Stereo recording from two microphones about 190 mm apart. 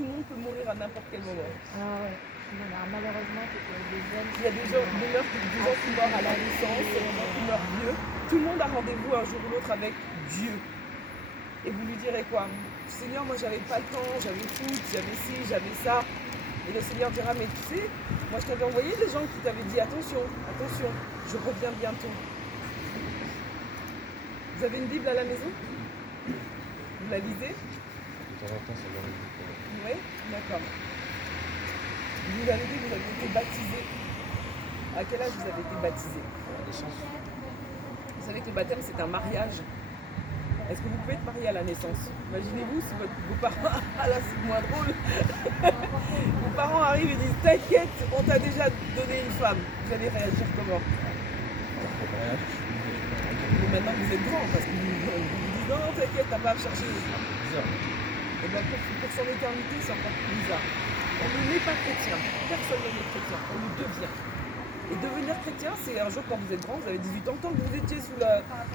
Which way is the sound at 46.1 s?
10° right (ahead or behind).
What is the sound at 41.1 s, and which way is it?
Speech, 10° right (ahead or behind).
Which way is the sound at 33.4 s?
50° right (ahead or behind).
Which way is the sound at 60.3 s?
70° right (ahead or behind).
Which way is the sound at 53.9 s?
55° right (ahead or behind).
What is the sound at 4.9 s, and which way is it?
Speech, 65° right (ahead or behind).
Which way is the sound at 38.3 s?
15° right (ahead or behind).